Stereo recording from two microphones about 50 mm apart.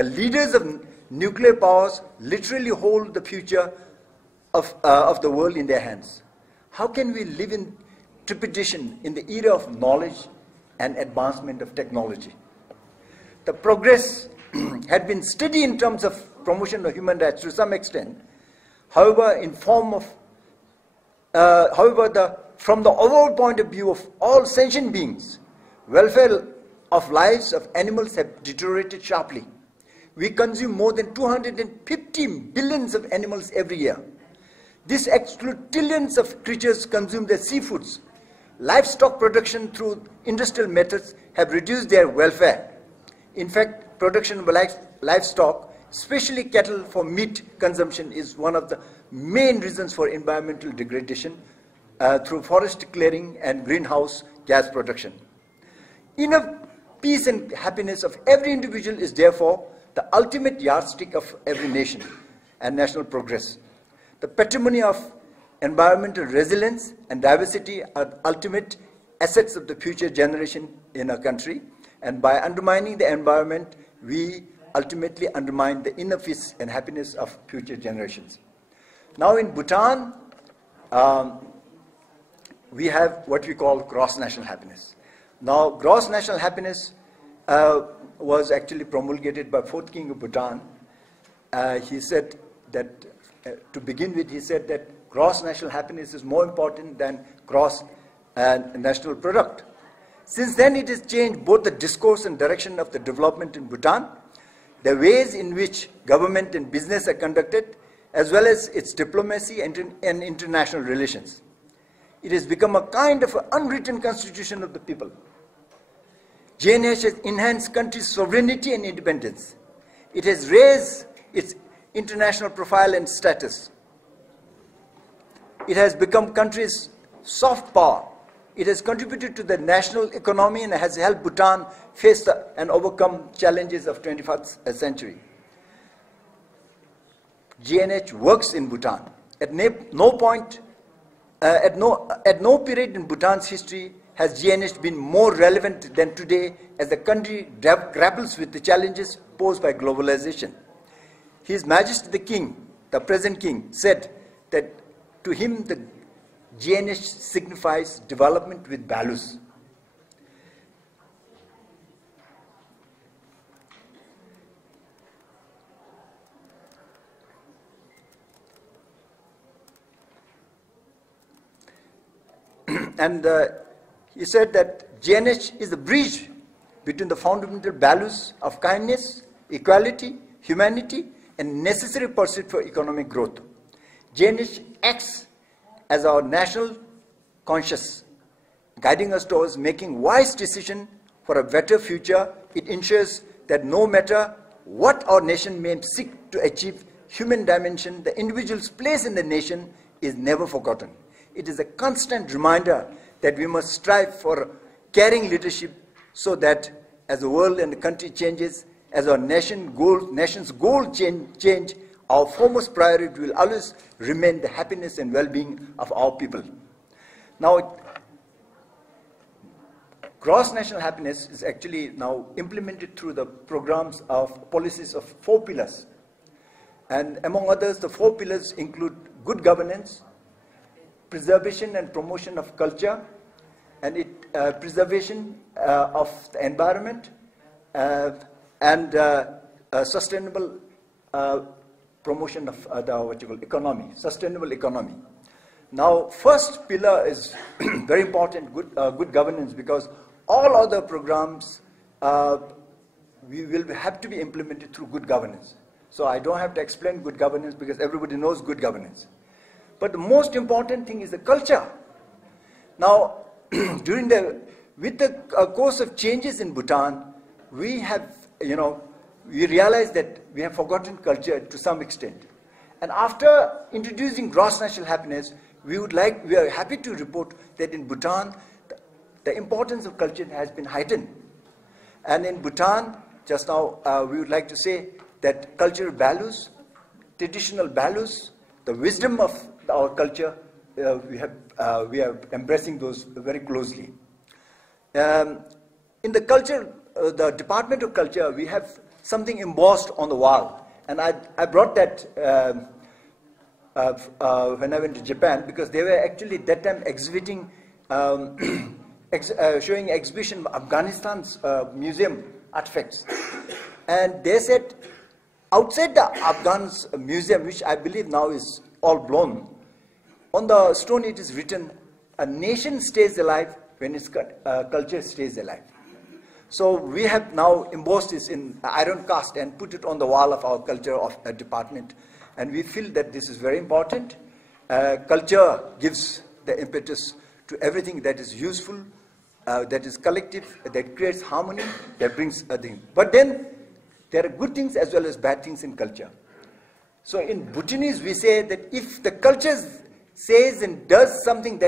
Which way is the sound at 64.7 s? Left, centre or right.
Left.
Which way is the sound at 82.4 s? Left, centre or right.
Left.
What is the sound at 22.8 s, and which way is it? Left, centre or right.
Speech, centre.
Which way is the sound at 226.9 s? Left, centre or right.
Left.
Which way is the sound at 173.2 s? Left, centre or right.
Centre.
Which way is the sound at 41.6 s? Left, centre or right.
Left.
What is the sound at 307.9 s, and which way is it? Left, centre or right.
A man's voice, left.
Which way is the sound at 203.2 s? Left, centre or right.
Centre.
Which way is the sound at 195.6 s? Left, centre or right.
Left.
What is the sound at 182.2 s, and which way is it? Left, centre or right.
A man's voice, left.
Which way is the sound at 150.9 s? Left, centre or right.
Centre.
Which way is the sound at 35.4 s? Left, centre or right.
Left.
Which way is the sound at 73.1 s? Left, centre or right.
Centre.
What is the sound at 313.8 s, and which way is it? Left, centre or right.
Speech, left.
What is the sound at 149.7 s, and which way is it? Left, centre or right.
A man's voice, centre.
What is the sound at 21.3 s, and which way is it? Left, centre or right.
A man's voice, left.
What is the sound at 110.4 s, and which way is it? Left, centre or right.
A man's voice, left.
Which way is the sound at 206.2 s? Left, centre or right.
Centre.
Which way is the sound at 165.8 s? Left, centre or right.
Centre.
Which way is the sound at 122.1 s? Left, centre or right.
Centre.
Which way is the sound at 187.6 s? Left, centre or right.
Left.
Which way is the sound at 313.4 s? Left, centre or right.
Left.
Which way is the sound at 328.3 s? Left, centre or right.
Left.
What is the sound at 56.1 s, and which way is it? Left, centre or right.
A woman's voice, left.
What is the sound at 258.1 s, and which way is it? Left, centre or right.
A man's voice, left.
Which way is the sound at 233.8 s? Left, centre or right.
Left.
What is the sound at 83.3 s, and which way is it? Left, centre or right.
A man's voice, left.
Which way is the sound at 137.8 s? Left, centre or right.
Centre.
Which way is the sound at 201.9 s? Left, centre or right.
Centre.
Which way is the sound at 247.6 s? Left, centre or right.
Left.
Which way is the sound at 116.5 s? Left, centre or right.
Centre.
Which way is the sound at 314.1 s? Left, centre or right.
Centre.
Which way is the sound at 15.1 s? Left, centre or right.
Left.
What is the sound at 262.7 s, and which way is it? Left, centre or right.
A man's voice, left.